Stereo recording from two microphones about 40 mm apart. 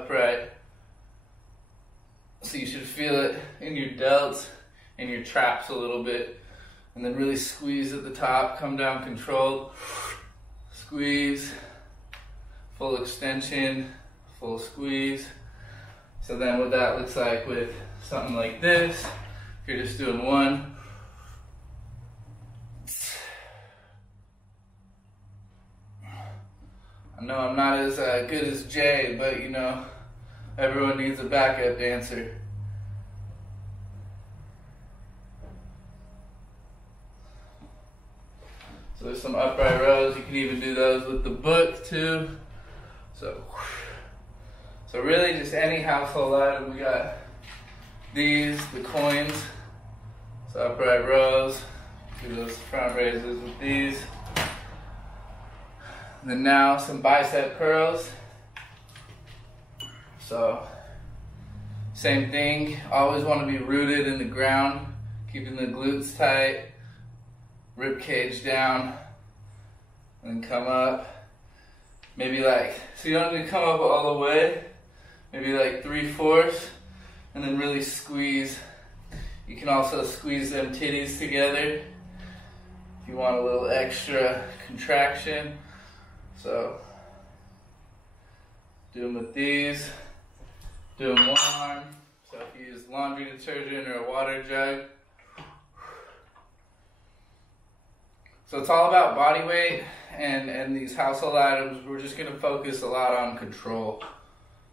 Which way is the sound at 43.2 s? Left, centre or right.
Left.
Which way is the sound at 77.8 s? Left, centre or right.
Centre.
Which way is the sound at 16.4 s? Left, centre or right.
Left.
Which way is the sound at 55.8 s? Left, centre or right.
Centre.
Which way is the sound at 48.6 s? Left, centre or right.
Centre.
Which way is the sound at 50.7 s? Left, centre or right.
Left.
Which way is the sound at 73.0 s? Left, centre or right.
Left.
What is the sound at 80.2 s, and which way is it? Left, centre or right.
A man's voice, centre.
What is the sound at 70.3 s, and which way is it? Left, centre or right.
A man's voice, centre.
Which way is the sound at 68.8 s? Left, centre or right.
Centre.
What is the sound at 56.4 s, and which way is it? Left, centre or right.
Speech, left.